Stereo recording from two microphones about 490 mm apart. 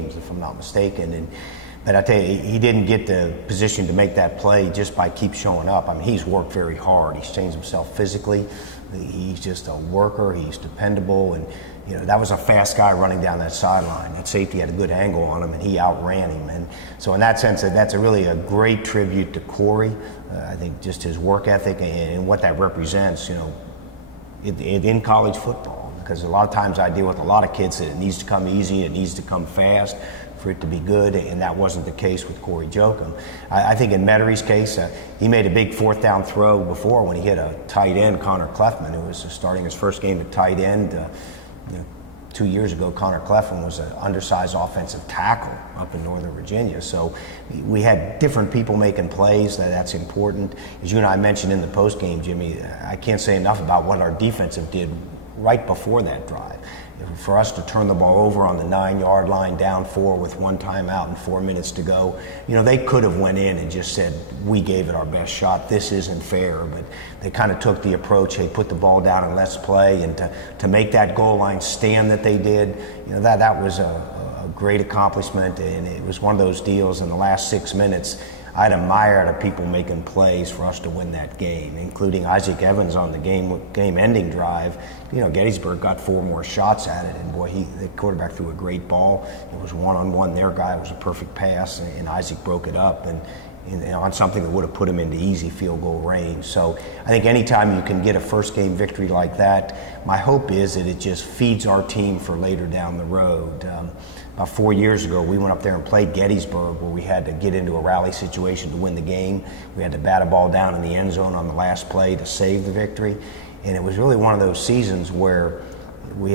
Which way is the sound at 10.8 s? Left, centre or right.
Right.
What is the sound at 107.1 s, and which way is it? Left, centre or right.
A man's voice, right.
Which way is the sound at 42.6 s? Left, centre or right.
Right.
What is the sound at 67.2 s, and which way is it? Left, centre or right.
Speech, right.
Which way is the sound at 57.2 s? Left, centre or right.
Right.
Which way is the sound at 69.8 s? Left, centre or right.
Right.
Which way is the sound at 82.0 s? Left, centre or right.
Right.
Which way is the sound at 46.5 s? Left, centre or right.
Right.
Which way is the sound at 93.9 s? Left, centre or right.
Right.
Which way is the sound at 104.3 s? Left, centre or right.
Right.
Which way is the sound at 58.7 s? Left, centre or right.
Right.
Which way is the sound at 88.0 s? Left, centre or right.
Right.